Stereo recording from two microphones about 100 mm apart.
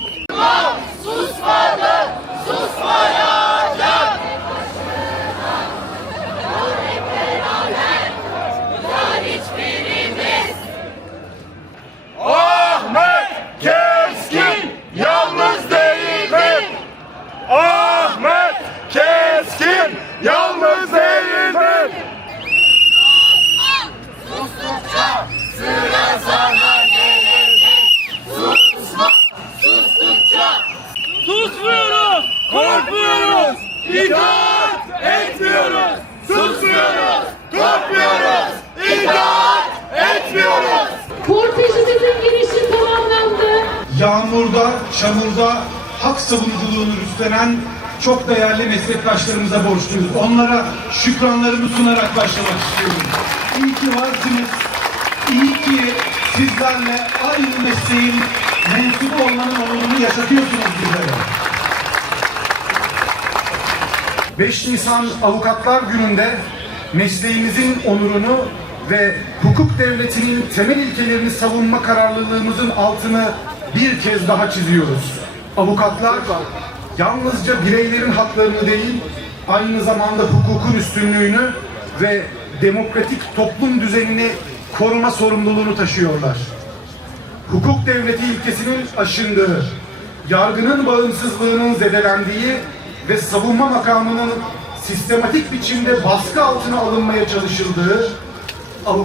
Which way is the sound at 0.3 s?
Centre (ahead or behind).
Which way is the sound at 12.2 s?
5° left (ahead or behind).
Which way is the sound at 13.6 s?
20° left (ahead or behind).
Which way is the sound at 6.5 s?
15° right (ahead or behind).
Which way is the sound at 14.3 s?
5° right (ahead or behind).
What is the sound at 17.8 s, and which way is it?
Battle cry, 25° right (ahead or behind).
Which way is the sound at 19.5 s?
Centre (ahead or behind).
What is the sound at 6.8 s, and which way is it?
Crowd, 10° right (ahead or behind).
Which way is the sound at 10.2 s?
5° right (ahead or behind).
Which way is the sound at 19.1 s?
15° right (ahead or behind).